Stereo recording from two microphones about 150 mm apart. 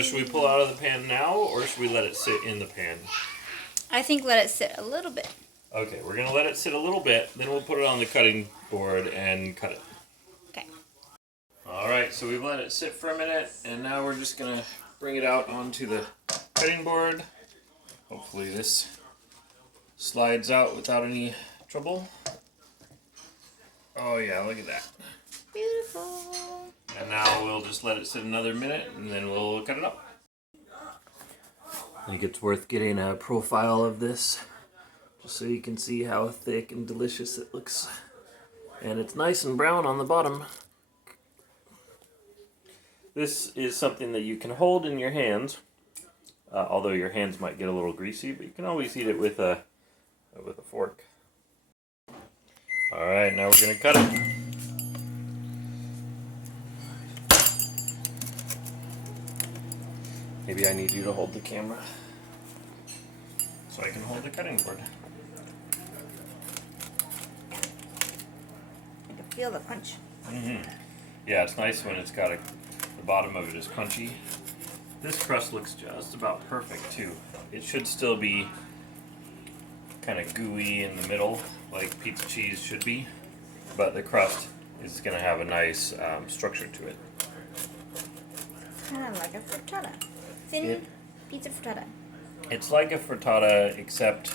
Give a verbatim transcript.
Should we pull out of the pan now, or should we let it sit in the pan? I think let it sit a little bit. Okay, we're going to let it sit a little bit, then we'll put it on the cutting board and cut it. Okay. Alright, so we've let it sit for a minute, and now we're just going to bring it out onto the cutting board. Hopefully this slides out without any trouble. Oh yeah, look at that. Beautiful. And now we'll just let it sit another minute, and then we'll cut it up. I think it's worth getting a profile of this, just so you can see how thick and delicious it looks. And it's nice and brown on the bottom. This is something that you can hold in your hands, uh, although your hands might get a little greasy, but you can always eat it with a, with a fork. Alright, now we're going to cut it. Maybe I need you to hold the camera so I can hold the cutting board. I can feel the crunch. Mm-hmm. Yeah, it's nice when it's got a, the bottom of it is crunchy. This crust looks just about perfect too. It should still be kind of gooey in the middle, like pizza cheese should be, but the crust is going to have a nice um, structure to it. Kind of like a frittata. Thin it, pizza frittata. It's like a frittata, except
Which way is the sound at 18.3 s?
65° left (ahead or behind).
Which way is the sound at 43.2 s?
15° left (ahead or behind).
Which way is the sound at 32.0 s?
30° left (ahead or behind).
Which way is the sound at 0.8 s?
90° left.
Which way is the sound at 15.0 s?
45° left (ahead or behind).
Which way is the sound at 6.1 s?
85° left.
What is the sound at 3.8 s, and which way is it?
Speech, 10° left (ahead or behind).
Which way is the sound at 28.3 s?
90° left.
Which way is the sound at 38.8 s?
20° left (ahead or behind).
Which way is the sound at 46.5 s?
15° left (ahead or behind).